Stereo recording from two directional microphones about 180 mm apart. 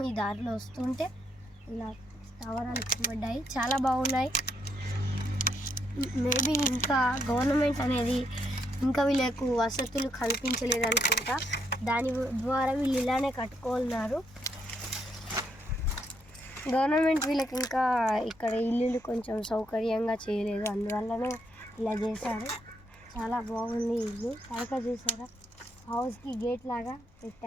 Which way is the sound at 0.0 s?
5° left (ahead or behind).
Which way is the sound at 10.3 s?
55° left (ahead or behind).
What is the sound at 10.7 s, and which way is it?
Speech, 75° left (ahead or behind).